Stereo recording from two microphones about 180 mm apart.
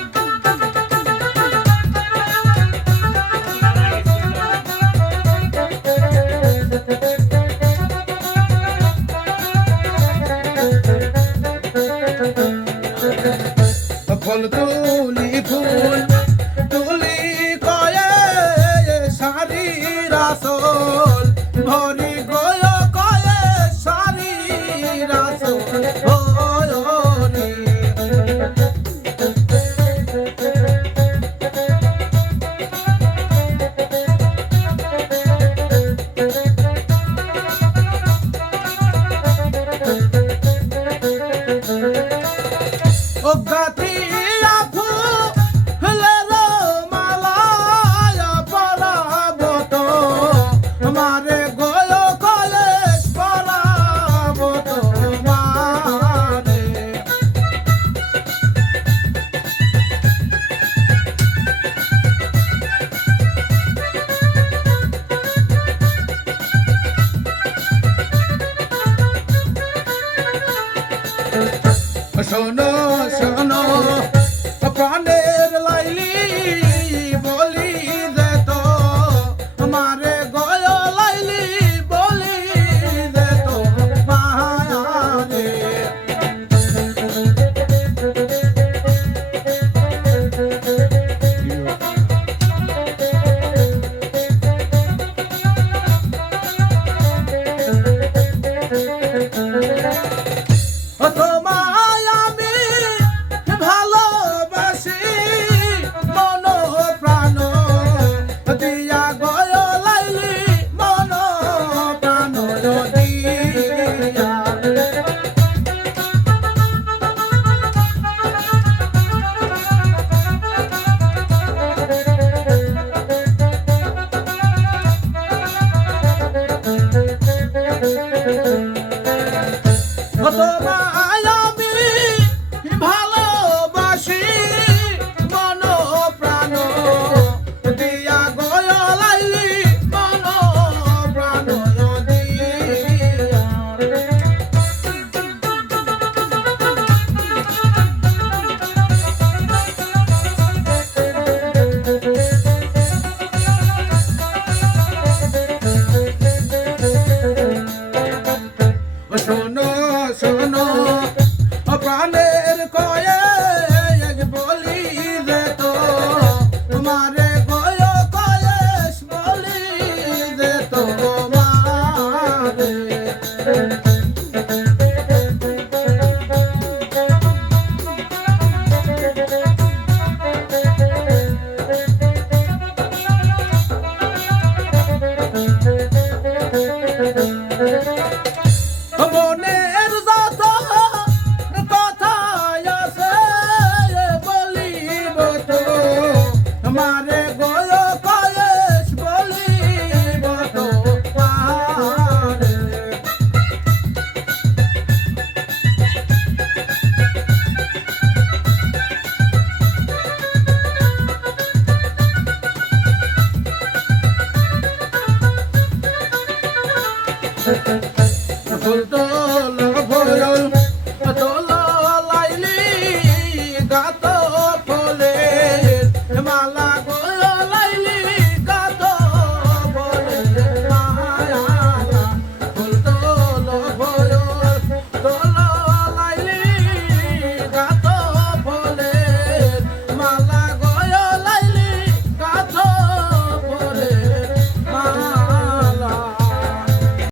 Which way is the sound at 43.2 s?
5° right (ahead or behind).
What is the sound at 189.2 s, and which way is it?
Music, 10° right (ahead or behind).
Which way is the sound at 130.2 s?
20° right (ahead or behind).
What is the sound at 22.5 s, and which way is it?
Music, 10° right (ahead or behind).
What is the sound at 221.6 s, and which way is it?
Music, 10° right (ahead or behind).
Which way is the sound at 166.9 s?
15° right (ahead or behind).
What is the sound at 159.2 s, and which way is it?
Music, 10° right (ahead or behind).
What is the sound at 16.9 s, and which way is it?
Music, 5° right (ahead or behind).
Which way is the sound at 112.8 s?
10° right (ahead or behind).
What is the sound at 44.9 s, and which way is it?
Music, 10° right (ahead or behind).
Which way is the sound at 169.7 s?
20° right (ahead or behind).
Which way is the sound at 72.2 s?
10° right (ahead or behind).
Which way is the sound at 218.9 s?
5° right (ahead or behind).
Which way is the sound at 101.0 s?
15° right (ahead or behind).